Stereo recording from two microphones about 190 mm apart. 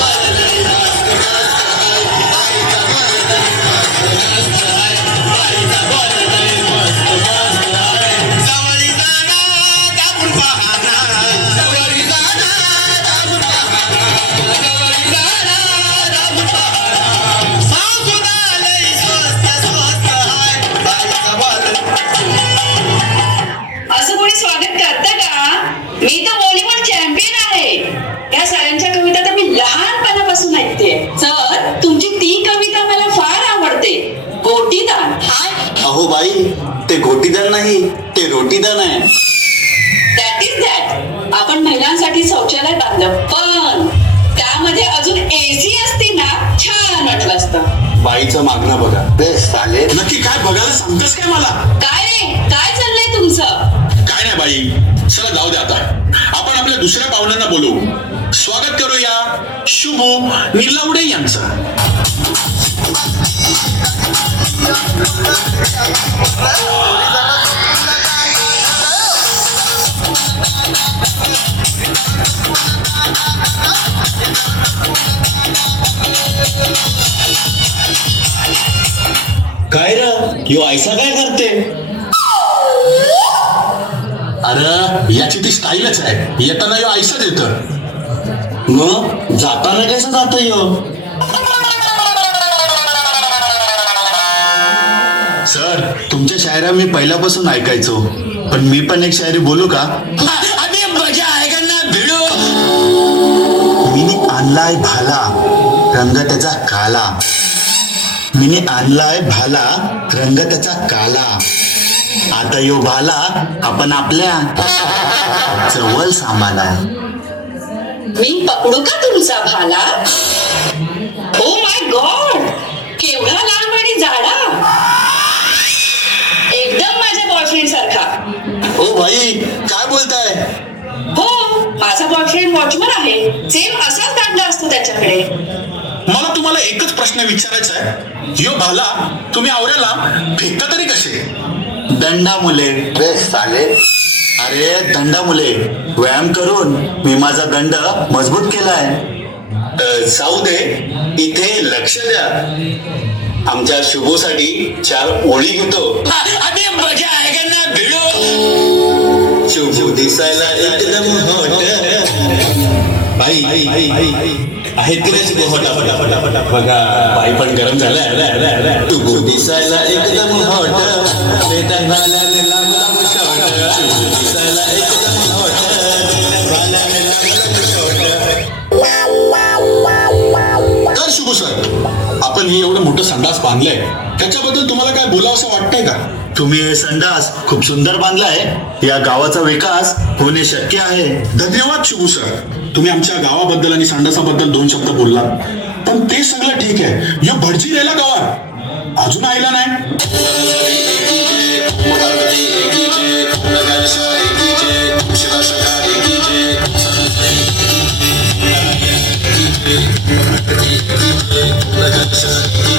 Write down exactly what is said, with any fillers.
अहो बाई, ते गोटीदान नाही, ते रोटीदान आहे. That is that. आपण महिलांसाठी शौचालय बांधलं, पण त्यामध्ये अजून एसी असती ना, छान वाटलं असतं. बाईचं मागणं बघा. बेस्ट चालेल. नक्की काय बघायला सांगतेस काय मला? काय रे, काय चाललंय तुमचं? काय नाही बाई, चला जाऊ दे आता. आपण आपल्या दुसऱ्या पाहुण्यांना बोलवू. स्वागत करूया शुभू निलवडे यांचं. काय रे, यो ऐसा काय करते? अरे याची ती स्टाईलच आहे. येताना यो ऐसाच येत, मग जाताना कसं जात यो? सर, तुमच्या शायरा मी पहिल्यापासून ऐकायचो, पण मी पण एक शायरी बोलू का? अरे मजा आहे ना भिडो. मी आणलाय भाला, रंग त्याचा काला. मी आणलाय भाला, रंग त्याचा काला. आता यो भाला आपण आपल्या जवळ सांभाळाय. मी पकडू का तुमचा भाला? ओ माय गॉड, केवढा लांब आणि जाडा, एकदम माझ्या बॉयफ्रेंड सारखा. ओ भाई, काय बोलताय? हो, माझा बॉयफ्रेंड वॉचमन आहे. सेम असाच दांडा असतो त्याच्याकडे. मला तुम्हाला एकच प्रश्न विचारायचा आहे. यो भाला तुम्ही आवऱ्याला फेकता तरी कसे? दंडा मुले. बेस्ट चालेल. अरे दंडा मुले, व्यायाम करून मी माझा दंड मजबूत केलाय. जाऊ दे, इथे लक्ष द्या. आमच्या शुभूसाठी चार ओळी घेतो. अरे मजा आहे का ना भिडो. शुभू दिसायला एकदम हॉट. बाई आहेत की नाही शुभू हॉट? बघा, बाई पण गरम झालाय. शुभू दिसायला एकदम हॉट. वेदन घालायला लांब लांब शॉट. शुभू दिसायला एकदम हॉट. घालायला लांब लांब शॉट. तर शुभू सर, आपण हे एवढं मोठं संडास बांधलंय, त्याच्याबद्दल तुम्हाला काय बोलावं असं वाटतंय का? तुम्ही हे संडास खूप सुंदर बांधलाय. या गावाचा विकास होणे शक्य आहे. धन्यवाद शुभू सर. तुम्ही आमच्या गावाबद्दल आणि संडासाबद्दल दोन शब्द बोललात, पण ते सगळं ठीक आहे. यो भटजी राहिला गावात, अजून आईला नाही.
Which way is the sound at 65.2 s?
15° left (ahead or behind).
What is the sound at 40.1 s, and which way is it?
Music, 25° left (ahead or behind).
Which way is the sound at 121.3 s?
35° left (ahead or behind).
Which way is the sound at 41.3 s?
30° left (ahead or behind).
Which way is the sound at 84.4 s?
25° left (ahead or behind).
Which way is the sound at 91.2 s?
35° left (ahead or behind).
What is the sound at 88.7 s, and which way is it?
A man's voice, 30° left (ahead or behind).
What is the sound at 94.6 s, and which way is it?
Music, 25° left (ahead or behind).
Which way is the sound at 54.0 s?
30° left (ahead or behind).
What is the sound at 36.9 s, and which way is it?
A man's voice, 25° left (ahead or behind).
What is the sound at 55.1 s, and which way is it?
Speech, 30° left (ahead or behind).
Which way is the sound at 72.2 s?
75° left (ahead or behind).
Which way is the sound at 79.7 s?
55° left (ahead or behind).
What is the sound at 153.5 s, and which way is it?
A man's voice, 20° left (ahead or behind).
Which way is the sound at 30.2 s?
30° left (ahead or behind).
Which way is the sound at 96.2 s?
25° left (ahead or behind).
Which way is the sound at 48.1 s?
35° left (ahead or behind).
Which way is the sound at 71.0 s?
35° left (ahead or behind).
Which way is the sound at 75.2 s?
40° left (ahead or behind).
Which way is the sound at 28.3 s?
40° left (ahead or behind).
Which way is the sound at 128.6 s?
35° left (ahead or behind).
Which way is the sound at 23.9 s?
40° left (ahead or behind).